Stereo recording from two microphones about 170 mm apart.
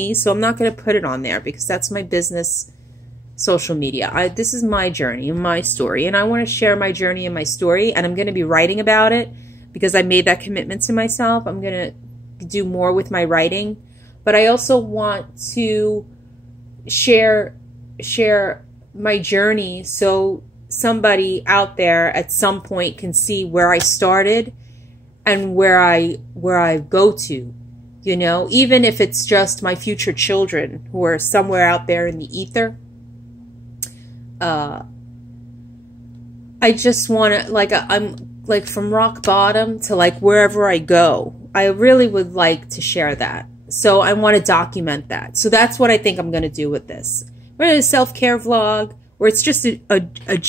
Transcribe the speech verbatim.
So I'm not going to put it on there because that's my business social media. I, this is my journey, my story, and I want to share my journey and my story, and I'm going to be writing about it because I made that commitment to myself. I'm going to do more with my writing, but I also want to share share my journey so somebody out there at some point can see where I started and where I where I go to. You know, even if it's just my future children who are somewhere out there in the ether. Uh, I just want to, like, I'm like from rock bottom to like wherever I go. I really would like to share that. So I want to document that. So that's what I think I'm going to do with this. Whether it's a self-care vlog or it's just a, a, a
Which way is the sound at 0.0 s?
10° left (ahead or behind).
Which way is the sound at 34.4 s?
15° left (ahead or behind).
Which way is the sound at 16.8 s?
15° left (ahead or behind).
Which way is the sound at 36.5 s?
15° left (ahead or behind).